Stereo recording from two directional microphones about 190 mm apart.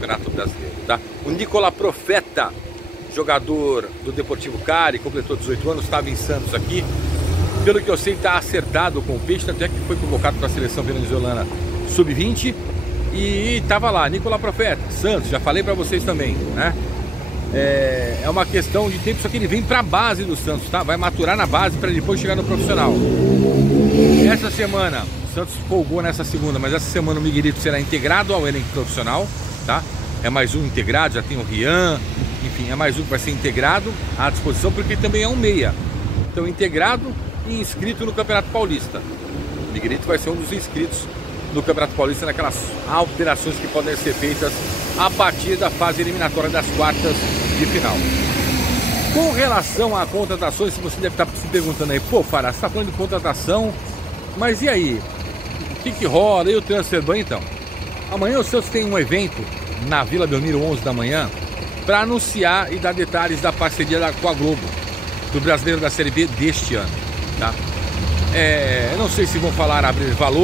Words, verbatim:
Campeonato Brasileiro, tá? O Nicola Profeta, jogador do Deportivo Cali, completou dezoito anos, estava em Santos aqui. Pelo que eu sei, está acertado com o Peixe, tanto é que foi convocado para a seleção venezuelana sub vinte. E estava lá, Nicola Profeta, Santos, já falei para vocês também, né? É, é uma questão de tempo, só que ele vem para a base do Santos, tá? Vai maturar na base para depois chegar no profissional. Essa semana, o Santos folgou nessa segunda, mas essa semana o Miguelito será integrado ao elenco profissional, tá? É mais um integrado, já tem o Rian, enfim, é mais um que vai ser integrado à disposição, porque também é um meia. Então, integrado e inscrito no Campeonato Paulista. O Miguelito vai ser um dos inscritos no Campeonato Paulista, naquelas alterações que podem ser feitas a partir da fase eliminatória das quartas de final. Com relação a contratações, você deve estar se perguntando aí, pô, Fará, você está falando de contratação, mas e aí? O que que rola? E o transfer ban, então? Amanhã o Santos tem um evento na Vila Belmiro, onze da manhã, para anunciar e dar detalhes da parceria da, com a Globo, do Brasileiro da Série B deste ano, tá? É, eu não sei se vão falar abrir valor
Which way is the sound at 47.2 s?
55° left (ahead or behind).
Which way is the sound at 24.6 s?
5° left (ahead or behind).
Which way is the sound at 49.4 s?
10° left (ahead or behind).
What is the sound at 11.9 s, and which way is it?
Speech, 5° left (ahead or behind).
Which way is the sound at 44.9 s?
5° left (ahead or behind).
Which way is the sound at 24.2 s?
5° left (ahead or behind).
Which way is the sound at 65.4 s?
5° left (ahead or behind).